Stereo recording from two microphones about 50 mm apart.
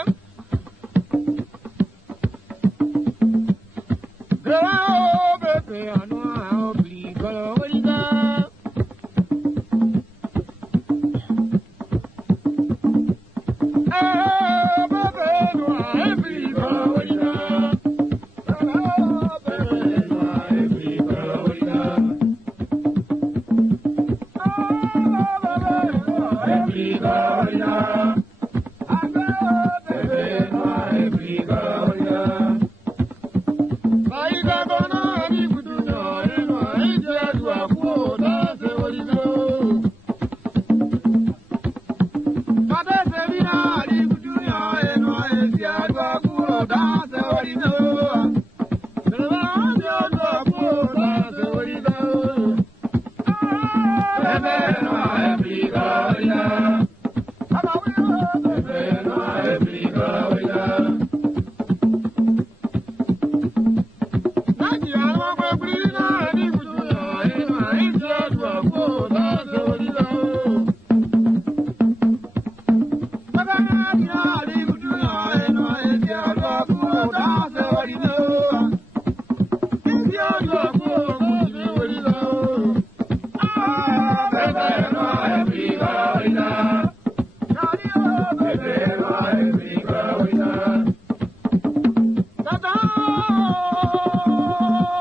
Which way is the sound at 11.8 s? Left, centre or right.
Right.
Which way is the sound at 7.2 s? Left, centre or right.
Right.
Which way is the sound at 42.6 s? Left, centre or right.
Right.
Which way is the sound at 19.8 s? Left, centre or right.
Right.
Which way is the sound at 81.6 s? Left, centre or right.
Right.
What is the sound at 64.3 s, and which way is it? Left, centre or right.
Music, right.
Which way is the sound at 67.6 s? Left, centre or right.
Right.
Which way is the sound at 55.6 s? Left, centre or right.
Right.